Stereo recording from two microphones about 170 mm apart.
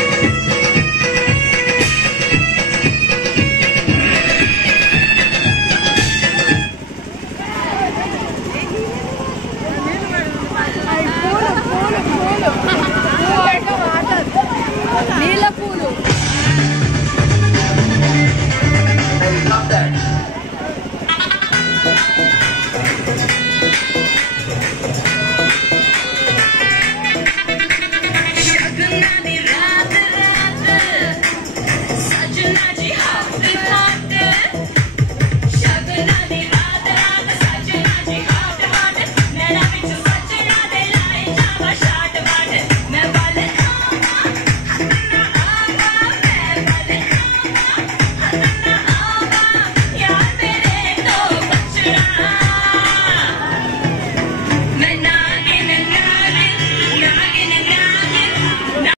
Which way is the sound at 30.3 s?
40° left (ahead or behind).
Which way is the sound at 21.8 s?
35° left (ahead or behind).